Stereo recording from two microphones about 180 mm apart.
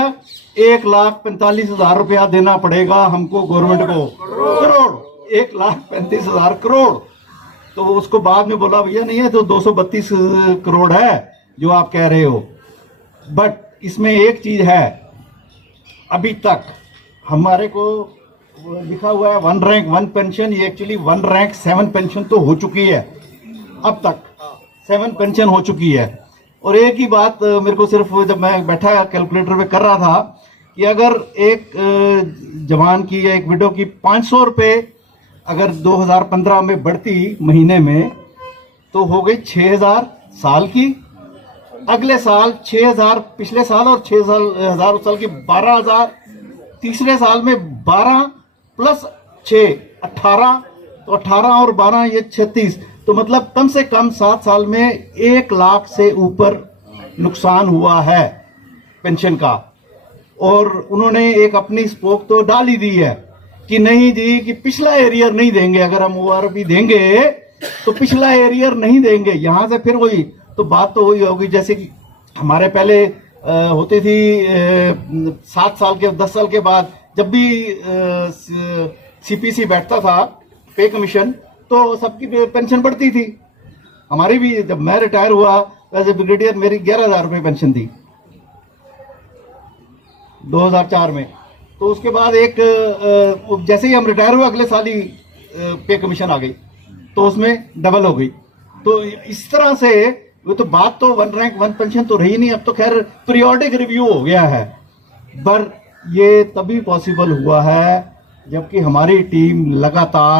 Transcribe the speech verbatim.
एक लाख पैंतालीस हजार रुपया देना पड़ेगा हमको गवर्नमेंट को, करोड़, एक लाख पैंतीस हजार करोड़। तो उसको बाद में बोला भैया नहीं है तो दो सौ बत्तीस करोड़ है जो आप कह रहे हो। बट इसमें एक चीज है, अभी तक हमारे को लिखा हुआ है वन रैंक वन पेंशन, ये actually one rank seven pension तो हो चुकी है, अब तक सेवन पेंशन हो चुकी है। और एक ही बात मेरे को सिर्फ जब मैं बैठा कैलकुलेटर पे कर रहा था कि अगर एक जवान की या एक विडो की पाँच सौ रुपये अगर दो हज़ार पंद्रह में बढ़ती महीने में तो हो गई छः हज़ार साल की, अगले साल छः हज़ार पिछले साल और छः साल हज़ार उस साल की बारह हज़ार, तीसरे साल में बारह प्लस छः अट्ठारह, तो अट्ठारह और बारह ये छत्तीस, तो मतलब कम से कम सात साल में एक लाख से ऊपर नुकसान हुआ है पेंशन का। और उन्होंने एक अपनी स्पोक तो डाल ही दी है कि नहीं जी कि पिछला एरियर नहीं देंगे, अगर हम ओआरपी देंगे तो पिछला एरियर नहीं देंगे। यहां से फिर वही तो बात तो वही होगी जैसे कि हमारे पहले आ, होती थी सात साल के दस साल के बाद जब भी सीपीसी बैठता था पे कमीशन तो सबकी पेंशन बढ़ती थी। हमारी भी जब मैं रिटायर हुआ एज ए ब्रिगेडियर मेरी ग्यारह हजार रुपये पेंशन थी दो हज़ार चार में। तो उसके बाद एक जैसे ही हम रिटायर हुए अगले साल ही पे कमीशन आ गई तो उसमें डबल हो गई। तो इस तरह से वो तो बात तो वन रैंक वन पेंशन तो रही नहीं, अब तो खैर पीरियोडिक रिव्यू हो गया है। पर ये तभी पॉसिबल हुआ है जबकि हमारी टीम लगातार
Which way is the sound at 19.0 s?
40° left (ahead or behind).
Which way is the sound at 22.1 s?
40° left (ahead or behind).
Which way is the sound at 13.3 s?
40° left (ahead or behind).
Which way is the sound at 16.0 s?
40° left (ahead or behind).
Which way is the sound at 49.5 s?
40° left (ahead or behind).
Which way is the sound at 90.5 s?
40° left (ahead or behind).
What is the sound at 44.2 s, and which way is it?
A man's voice, 35° left (ahead or behind).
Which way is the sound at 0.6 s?
40° left (ahead or behind).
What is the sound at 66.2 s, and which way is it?
Speech, 40° left (ahead or behind).